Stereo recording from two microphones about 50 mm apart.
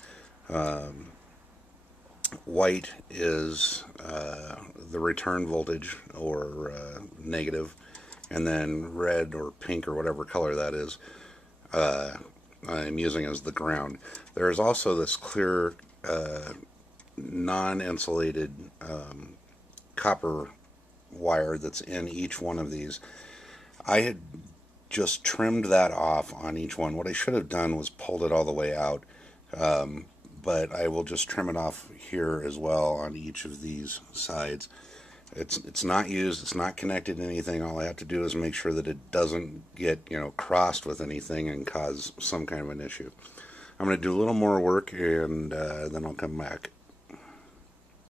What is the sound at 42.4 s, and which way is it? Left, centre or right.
Speech, left.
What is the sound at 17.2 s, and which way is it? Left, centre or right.
Speech, left.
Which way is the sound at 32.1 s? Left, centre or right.
Centre.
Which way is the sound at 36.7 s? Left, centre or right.
Left.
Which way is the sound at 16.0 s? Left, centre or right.
Left.